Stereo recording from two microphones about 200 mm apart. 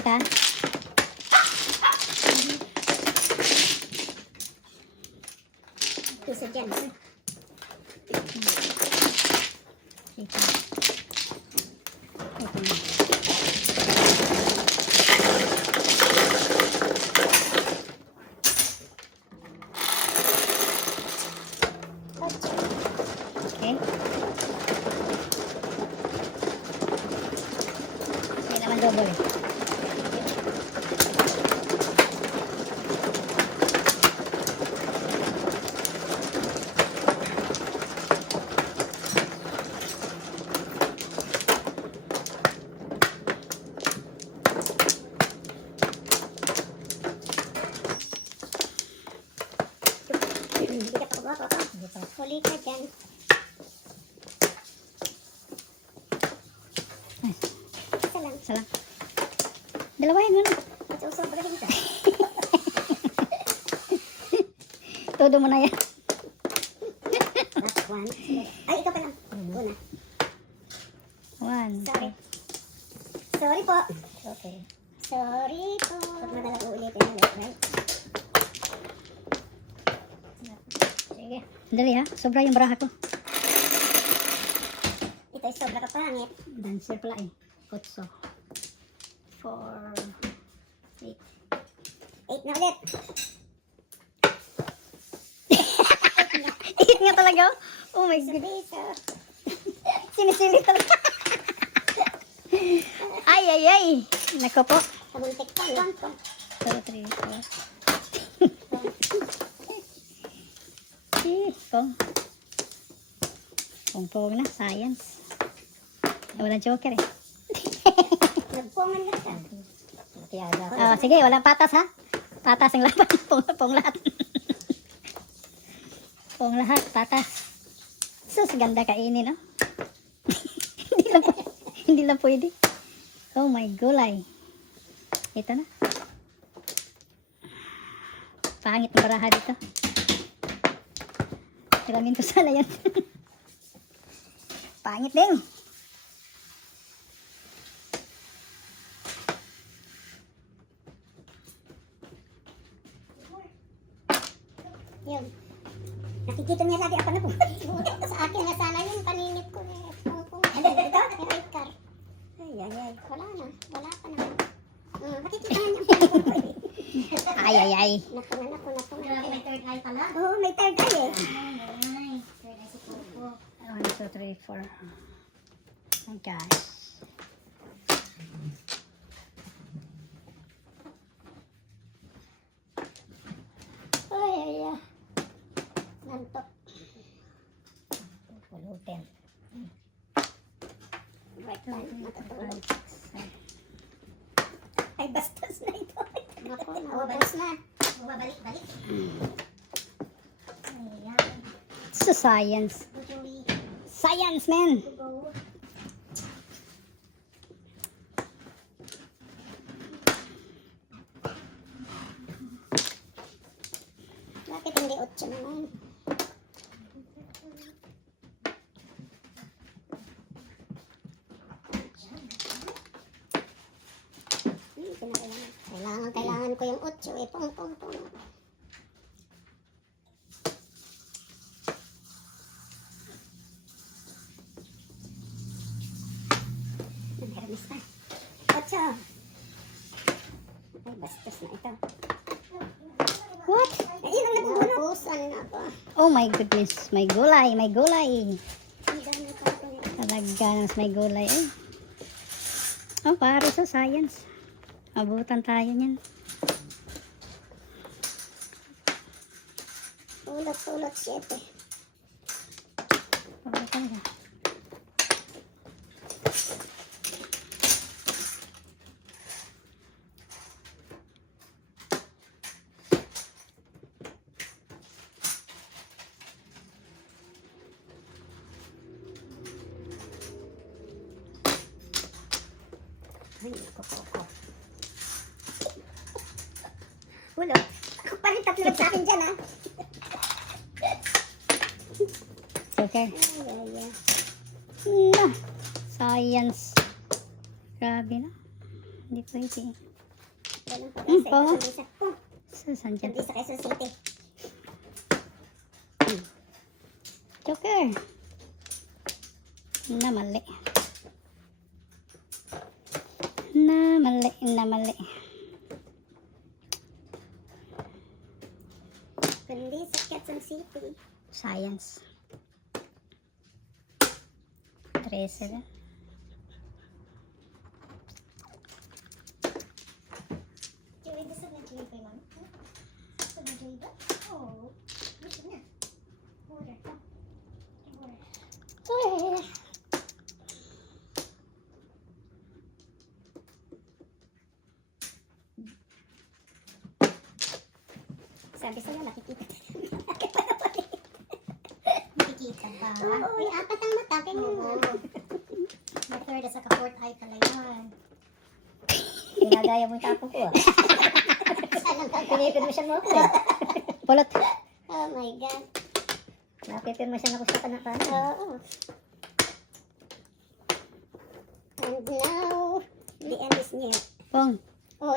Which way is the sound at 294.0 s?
60° right (ahead or behind).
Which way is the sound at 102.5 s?
35° left (ahead or behind).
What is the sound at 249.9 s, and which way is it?
Speech, 35° left (ahead or behind).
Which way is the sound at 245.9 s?
35° left (ahead or behind).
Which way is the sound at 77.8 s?
5° right (ahead or behind).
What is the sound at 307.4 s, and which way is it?
A child's voice, 30° left (ahead or behind).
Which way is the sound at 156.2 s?
10° right (ahead or behind).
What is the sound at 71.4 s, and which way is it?
Speech, 35° left (ahead or behind).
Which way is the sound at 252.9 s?
35° left (ahead or behind).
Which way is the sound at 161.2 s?
20° left (ahead or behind).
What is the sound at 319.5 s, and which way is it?
Hands, 15° right (ahead or behind).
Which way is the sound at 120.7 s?
35° left (ahead or behind).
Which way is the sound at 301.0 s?
30° left (ahead or behind).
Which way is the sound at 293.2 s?
65° right (ahead or behind).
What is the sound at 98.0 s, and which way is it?
A child's voice, 35° left (ahead or behind).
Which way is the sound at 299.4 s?
30° left (ahead or behind).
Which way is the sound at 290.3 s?
30° left (ahead or behind).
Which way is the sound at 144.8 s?
15° left (ahead or behind).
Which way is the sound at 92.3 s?
15° right (ahead or behind).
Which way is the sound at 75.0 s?
30° left (ahead or behind).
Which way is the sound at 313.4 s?
35° left (ahead or behind).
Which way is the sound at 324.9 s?
20° left (ahead or behind).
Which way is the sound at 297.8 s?
35° left (ahead or behind).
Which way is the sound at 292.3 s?
30° left (ahead or behind).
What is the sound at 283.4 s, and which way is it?
Speech, 15° right (ahead or behind).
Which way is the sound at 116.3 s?
35° left (ahead or behind).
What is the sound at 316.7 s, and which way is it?
Tick-tock, 35° left (ahead or behind).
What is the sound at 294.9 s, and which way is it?
Speech, 35° left (ahead or behind).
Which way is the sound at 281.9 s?
5° left (ahead or behind).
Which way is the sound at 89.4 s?
35° left (ahead or behind).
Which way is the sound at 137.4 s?
35° left (ahead or behind).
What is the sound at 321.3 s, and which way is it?
Speech, 25° left (ahead or behind).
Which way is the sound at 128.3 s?
35° left (ahead or behind).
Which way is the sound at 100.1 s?
35° left (ahead or behind).